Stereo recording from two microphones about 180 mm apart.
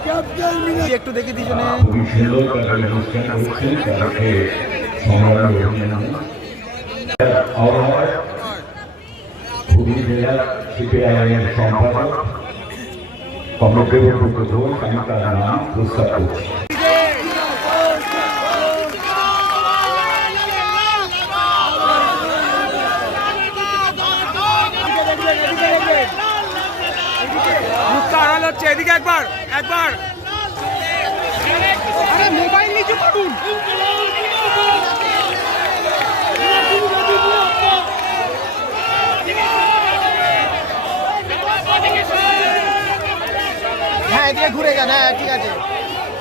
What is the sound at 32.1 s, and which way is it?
Speech, 30° left (ahead or behind).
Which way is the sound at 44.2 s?
15° right (ahead or behind).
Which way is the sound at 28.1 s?
10° left (ahead or behind).